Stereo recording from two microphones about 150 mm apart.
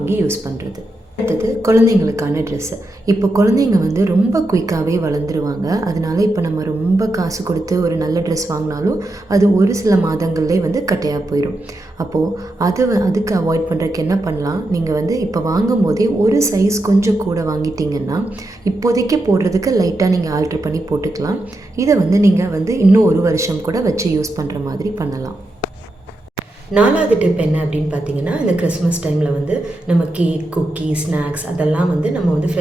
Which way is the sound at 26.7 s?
10° right (ahead or behind).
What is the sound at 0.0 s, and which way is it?
A woman's voice, 15° right (ahead or behind).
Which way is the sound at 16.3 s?
20° right (ahead or behind).